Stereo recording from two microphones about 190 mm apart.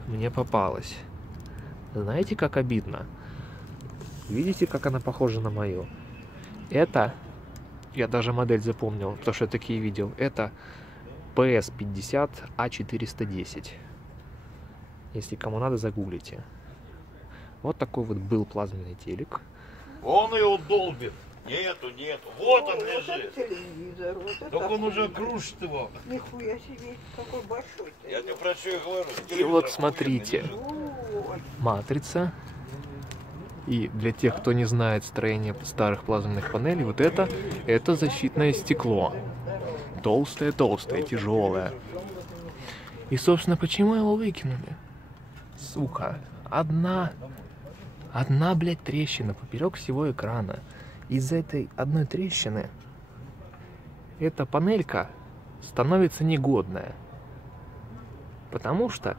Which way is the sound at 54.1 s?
10° right (ahead or behind).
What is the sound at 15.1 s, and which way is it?
Speech, 5° right (ahead or behind).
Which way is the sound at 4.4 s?
10° right (ahead or behind).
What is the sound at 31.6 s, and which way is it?
Speech, centre (ahead or behind).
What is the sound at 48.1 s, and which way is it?
Speech, centre (ahead or behind).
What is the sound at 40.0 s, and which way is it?
Speech, 5° right (ahead or behind).